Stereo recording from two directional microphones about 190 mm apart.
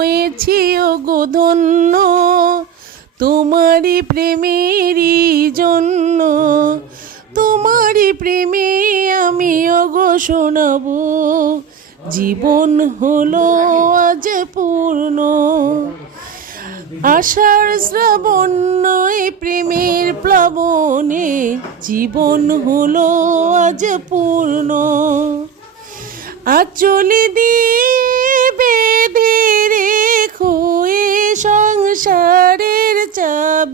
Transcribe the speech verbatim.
হয়েছি ওগো ধন্য তোমারি প্রেমেরই জন্য, তোমারি প্রেমে আমি ওগো শোনাবো, জীবন হলো আজ পূর্ণ। আষাঢ় শ্রাবণ নয় প্রেমের প্লাবনে, জীবন হলো আজ পূর্ণ। আঁচলে দিয়ে বেঁধে রেখো এ সংসারের চাবি,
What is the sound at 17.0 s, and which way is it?
Female singing, 45° right (ahead or behind).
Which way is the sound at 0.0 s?
55° right (ahead or behind).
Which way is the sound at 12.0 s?
50° right (ahead or behind).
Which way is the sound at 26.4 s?
50° right (ahead or behind).